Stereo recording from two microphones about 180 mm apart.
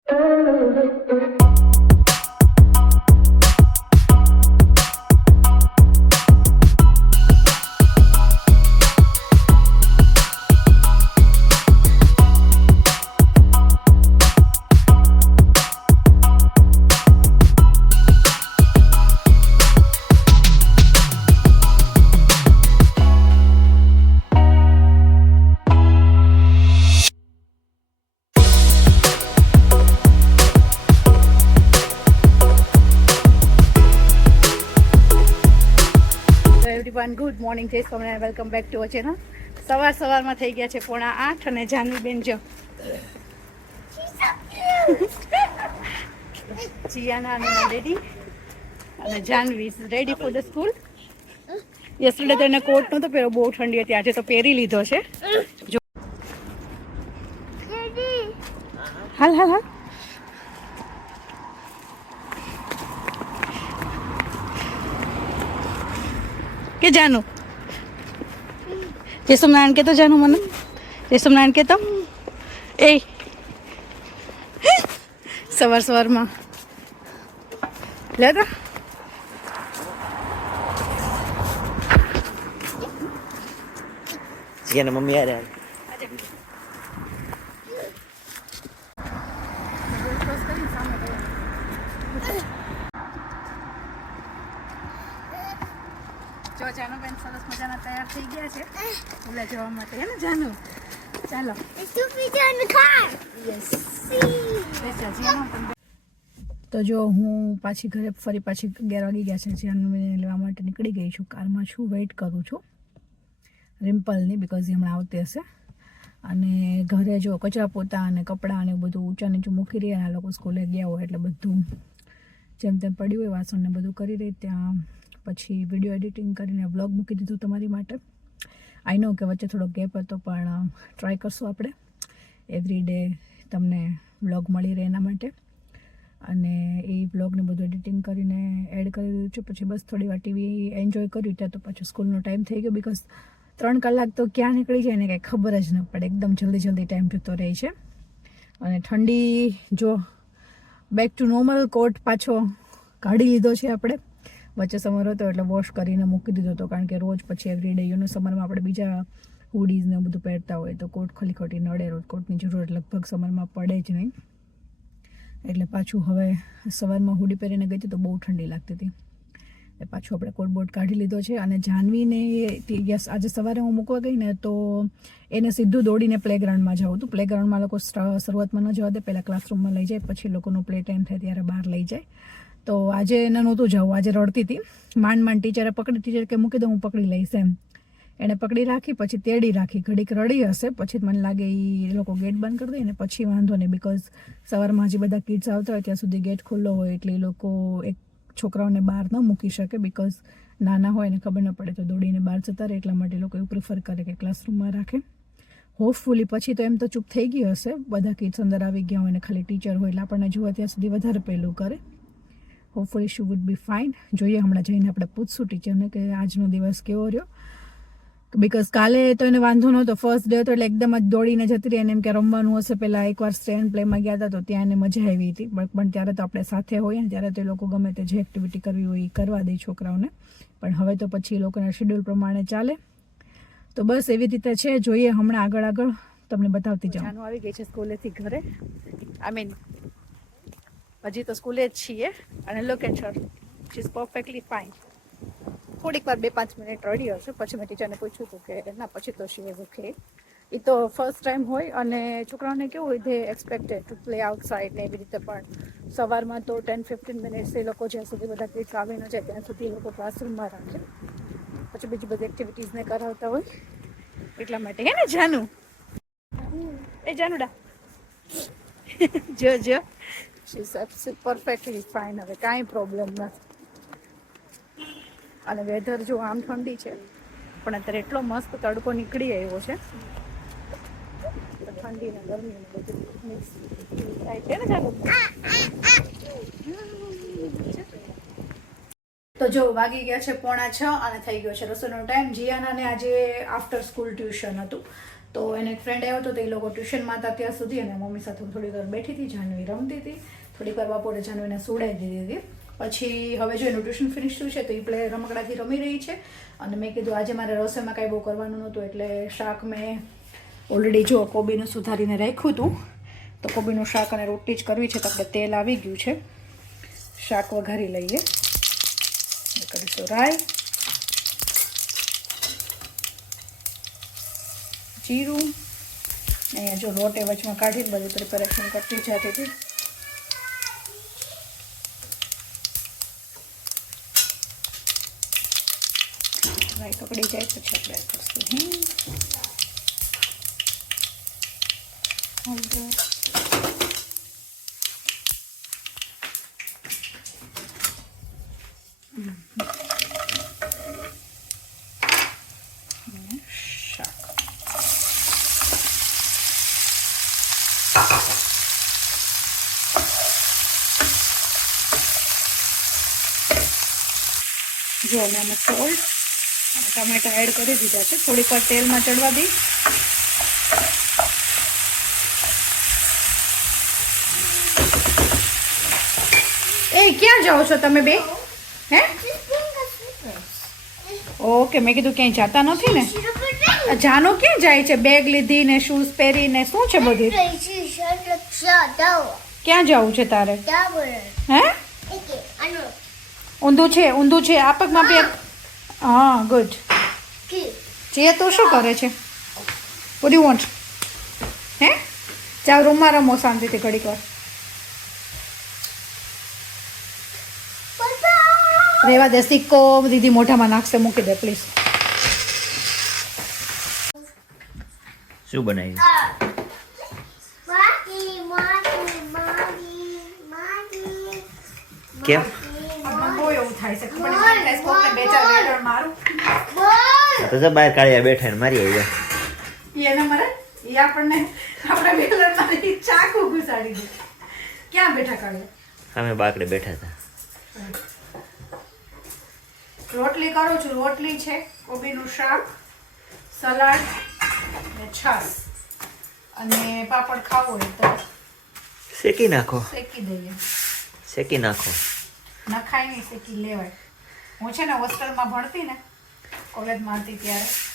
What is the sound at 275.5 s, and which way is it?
A woman's voice, 15° right (ahead or behind).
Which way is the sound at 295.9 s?
5° left (ahead or behind).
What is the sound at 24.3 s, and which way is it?
Music, centre (ahead or behind).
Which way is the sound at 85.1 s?
30° left (ahead or behind).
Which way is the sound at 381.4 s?
10° left (ahead or behind).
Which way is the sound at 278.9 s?
10° right (ahead or behind).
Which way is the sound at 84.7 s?
10° left (ahead or behind).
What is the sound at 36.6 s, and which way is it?
Speech, 15° right (ahead or behind).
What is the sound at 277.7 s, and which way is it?
Speech, centre (ahead or behind).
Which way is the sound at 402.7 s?
10° left (ahead or behind).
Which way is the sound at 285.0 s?
15° right (ahead or behind).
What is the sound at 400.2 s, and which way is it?
A woman's voice, 10° left (ahead or behind).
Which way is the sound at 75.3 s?
15° left (ahead or behind).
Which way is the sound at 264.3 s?
Centre (ahead or behind).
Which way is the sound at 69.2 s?
25° left (ahead or behind).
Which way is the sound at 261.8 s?
15° right (ahead or behind).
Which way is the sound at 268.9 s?
5° left (ahead or behind).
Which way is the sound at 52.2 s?
10° right (ahead or behind).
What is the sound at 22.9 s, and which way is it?
Music, centre (ahead or behind).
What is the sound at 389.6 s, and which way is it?
A woman's voice, 5° left (ahead or behind).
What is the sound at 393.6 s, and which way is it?
A woman's voice, 10° left (ahead or behind).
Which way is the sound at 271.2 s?
15° right (ahead or behind).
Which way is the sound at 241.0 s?
5° right (ahead or behind).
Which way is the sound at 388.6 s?
10° left (ahead or behind).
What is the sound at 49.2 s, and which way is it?
A woman's voice, 5° left (ahead or behind).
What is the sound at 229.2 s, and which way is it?
Speech, 15° right (ahead or behind).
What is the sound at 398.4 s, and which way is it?
Speech, 10° left (ahead or behind).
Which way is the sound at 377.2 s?
Centre (ahead or behind).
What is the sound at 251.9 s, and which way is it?
Speech, 15° right (ahead or behind).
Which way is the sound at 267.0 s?
5° left (ahead or behind).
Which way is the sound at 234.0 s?
10° right (ahead or behind).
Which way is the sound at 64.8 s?
30° right (ahead or behind).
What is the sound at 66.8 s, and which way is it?
Speech, 15° left (ahead or behind).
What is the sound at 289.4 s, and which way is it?
A woman's voice, 10° left (ahead or behind).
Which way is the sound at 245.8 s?
15° right (ahead or behind).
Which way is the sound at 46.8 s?
15° left (ahead or behind).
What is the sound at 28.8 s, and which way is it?
Music, centre (ahead or behind).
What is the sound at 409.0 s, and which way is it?
A woman's voice, 20° left (ahead or behind).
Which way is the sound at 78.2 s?
10° left (ahead or behind).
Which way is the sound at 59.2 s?
20° left (ahead or behind).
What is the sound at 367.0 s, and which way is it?
Frying, 5° left (ahead or behind).